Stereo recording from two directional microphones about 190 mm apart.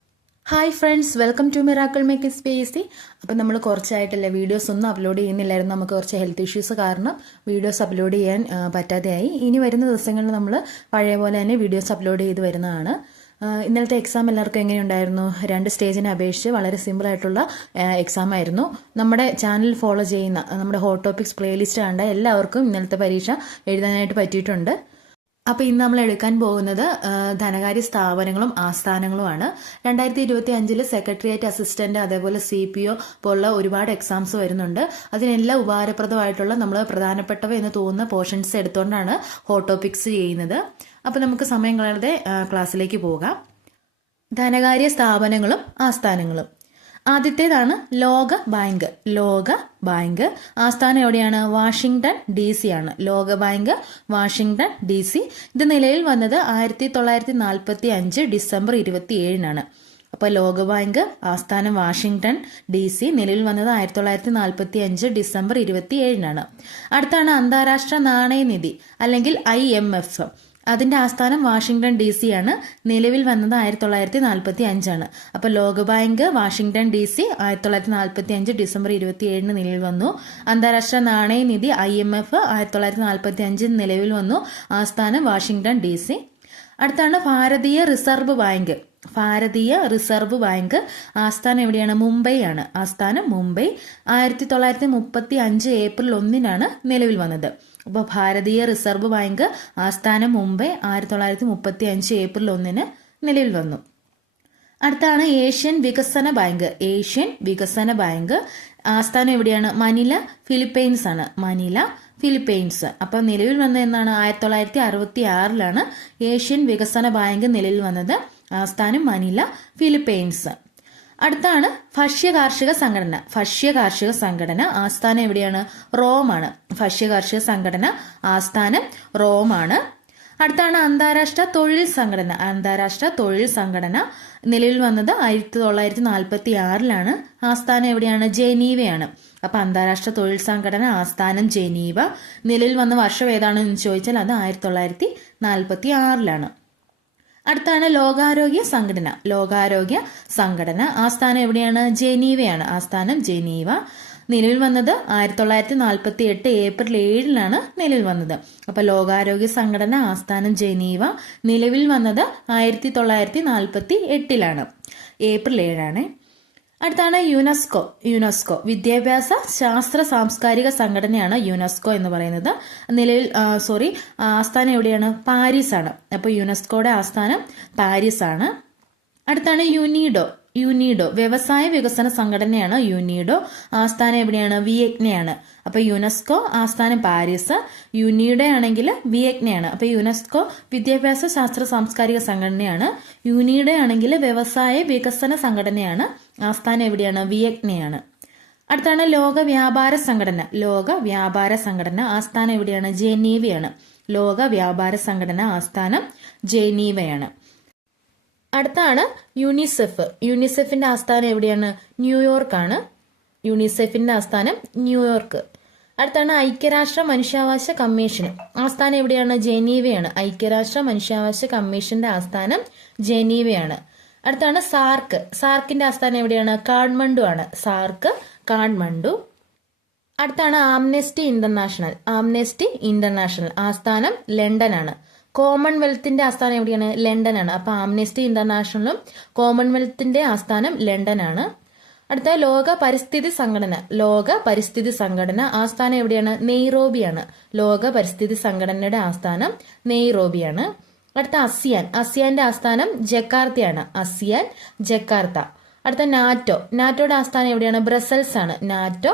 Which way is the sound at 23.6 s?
25° right (ahead or behind).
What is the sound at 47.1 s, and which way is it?
Speech, 35° right (ahead or behind).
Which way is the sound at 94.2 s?
40° right (ahead or behind).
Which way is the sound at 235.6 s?
20° right (ahead or behind).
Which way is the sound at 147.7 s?
35° right (ahead or behind).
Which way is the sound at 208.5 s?
30° right (ahead or behind).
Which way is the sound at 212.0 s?
35° right (ahead or behind).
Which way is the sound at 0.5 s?
30° right (ahead or behind).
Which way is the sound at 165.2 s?
35° right (ahead or behind).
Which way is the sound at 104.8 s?
40° right (ahead or behind).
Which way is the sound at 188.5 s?
35° right (ahead or behind).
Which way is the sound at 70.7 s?
40° right (ahead or behind).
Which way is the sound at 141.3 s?
40° right (ahead or behind).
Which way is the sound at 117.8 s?
35° right (ahead or behind).